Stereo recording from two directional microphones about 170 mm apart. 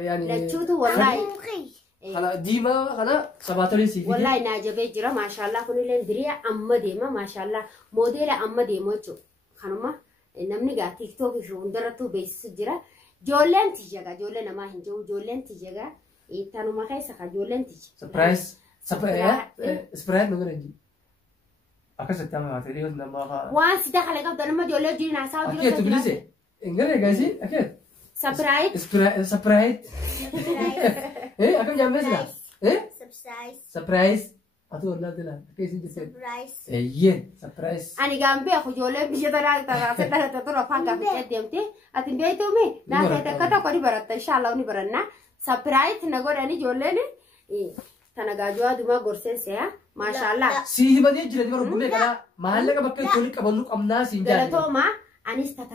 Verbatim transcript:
يعني لتشوتو والله خلا ديما خلا سبعتري سيفي والله ناجبه جرا ما شاء الله كوني لين دريا أما ديما ما شاء الله موديل أما ديما شو خنوما نمني قا تيك توك شو ندرتو بيس جرا جولن تيجا جولن ما هنجو جولن تيجا إيه تانو ما كيس خا جولن تيجي سبرايز سبرايز سبرايز نقولني أكثر تامة هتريه نما وان سيدا خليك أبدا لما جولن جينا ناساو جينا أكيد تقولي إنجلي جايزي أكيد سبرايز سبرايز إيه أكيد جامد سلا إيه سبرايز سبرايز أتو الله دلنا كيسين جسد سبرايز إيه سبرايز أنا جامبي أخو جولة بيجي ترى ترى ستة تطور فانكا بيجي ديمتي أتين بيجي تومي ناس تكتا كوري برات إن شاء الله وني برنا سبرايز نقول أني جولة ني إيه تناقجوا دوما غرسة سيا ما شاء الله سيه بدي جلدي برو بقولي كلا محل كبكة كوري كبلوك أمنا سينجا لا تو ما أني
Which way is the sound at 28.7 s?
25° left (ahead or behind).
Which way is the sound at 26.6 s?
25° left (ahead or behind).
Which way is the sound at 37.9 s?
10° right (ahead or behind).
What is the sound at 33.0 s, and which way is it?
A woman's voice, 10° left (ahead or behind).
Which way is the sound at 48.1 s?
10° right (ahead or behind).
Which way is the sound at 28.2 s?
10° right (ahead or behind).